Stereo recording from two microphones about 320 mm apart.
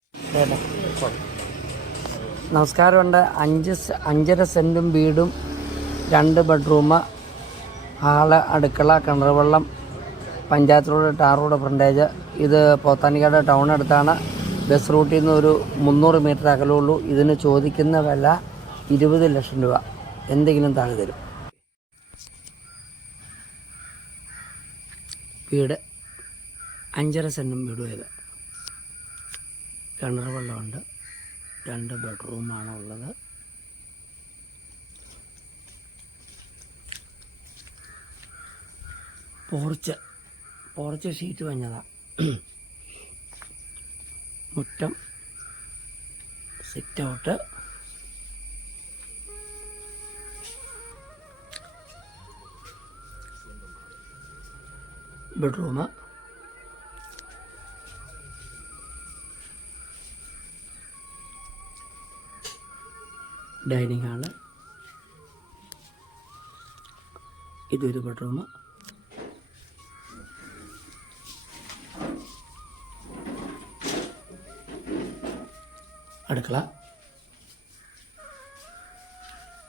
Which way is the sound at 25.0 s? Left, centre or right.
Centre.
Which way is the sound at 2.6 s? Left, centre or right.
Right.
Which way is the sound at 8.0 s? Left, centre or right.
Centre.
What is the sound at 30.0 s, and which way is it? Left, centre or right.
Speech, centre.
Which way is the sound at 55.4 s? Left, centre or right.
Centre.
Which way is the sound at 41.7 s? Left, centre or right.
Centre.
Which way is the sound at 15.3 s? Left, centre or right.
Centre.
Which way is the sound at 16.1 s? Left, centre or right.
Centre.